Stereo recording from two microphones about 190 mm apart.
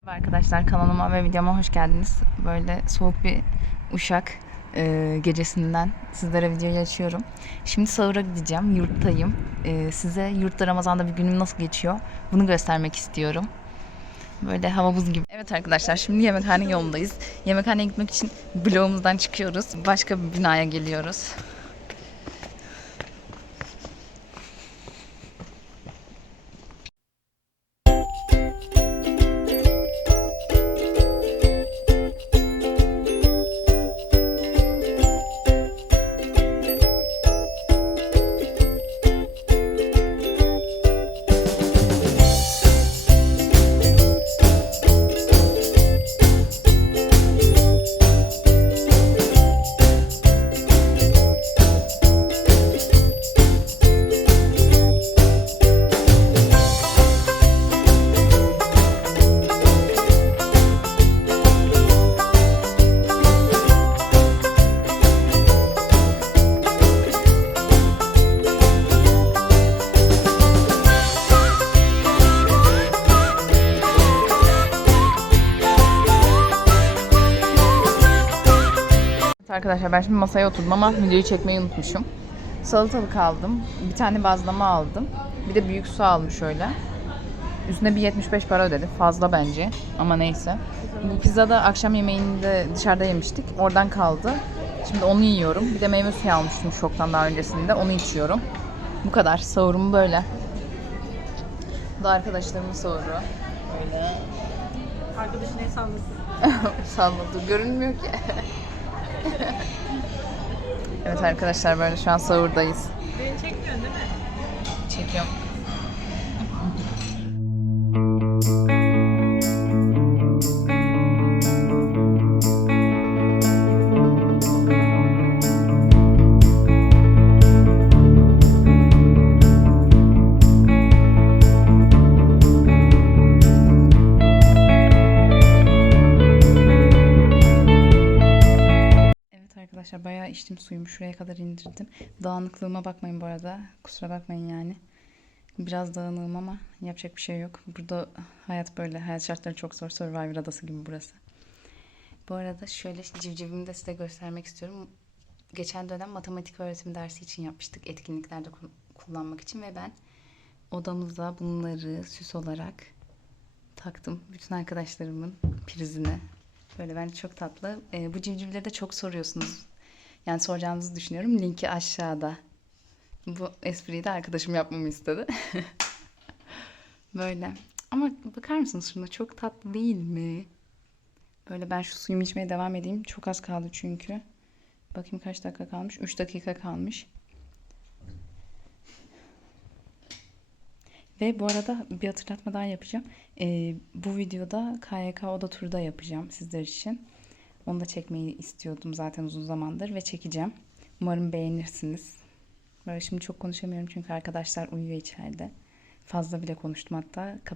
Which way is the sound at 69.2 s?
Centre (ahead or behind).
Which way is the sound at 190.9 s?
5° right (ahead or behind).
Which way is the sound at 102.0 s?
20° right (ahead or behind).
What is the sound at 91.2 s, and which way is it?
A woman's voice, 20° right (ahead or behind).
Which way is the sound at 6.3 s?
15° right (ahead or behind).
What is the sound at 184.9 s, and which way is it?
Speech, 5° right (ahead or behind).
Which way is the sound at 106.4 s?
20° right (ahead or behind).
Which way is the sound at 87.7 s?
10° right (ahead or behind).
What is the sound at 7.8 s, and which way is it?
Speech, centre (ahead or behind).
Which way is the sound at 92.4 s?
15° right (ahead or behind).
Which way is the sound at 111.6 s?
15° right (ahead or behind).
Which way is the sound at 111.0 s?
5° right (ahead or behind).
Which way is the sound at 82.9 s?
15° right (ahead or behind).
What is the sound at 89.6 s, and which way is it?
Speech, 40° right (ahead or behind).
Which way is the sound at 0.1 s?
10° right (ahead or behind).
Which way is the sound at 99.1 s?
25° right (ahead or behind).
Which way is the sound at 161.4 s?
Centre (ahead or behind).